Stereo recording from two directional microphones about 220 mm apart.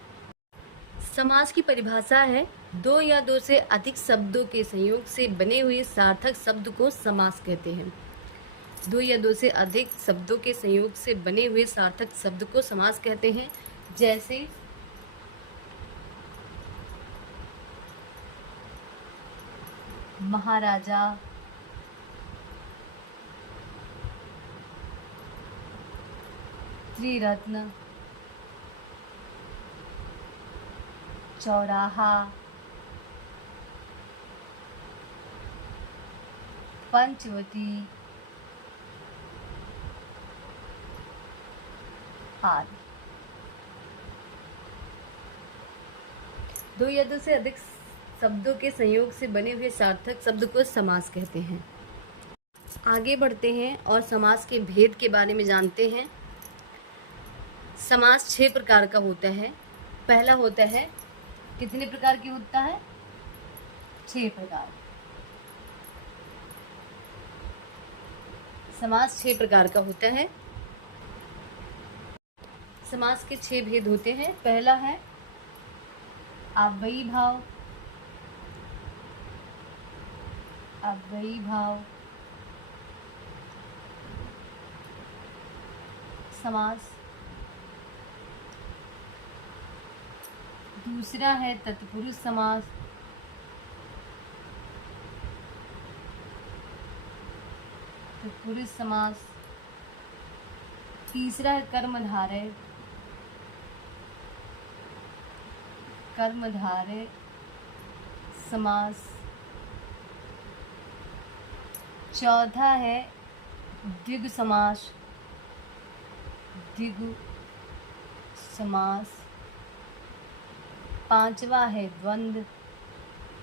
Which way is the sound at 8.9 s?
50° right (ahead or behind).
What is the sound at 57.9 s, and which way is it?
A woman's voice, 55° right (ahead or behind).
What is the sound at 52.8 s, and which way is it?
A woman's voice, 40° right (ahead or behind).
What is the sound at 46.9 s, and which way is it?
A woman's voice, 50° right (ahead or behind).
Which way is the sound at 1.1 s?
55° right (ahead or behind).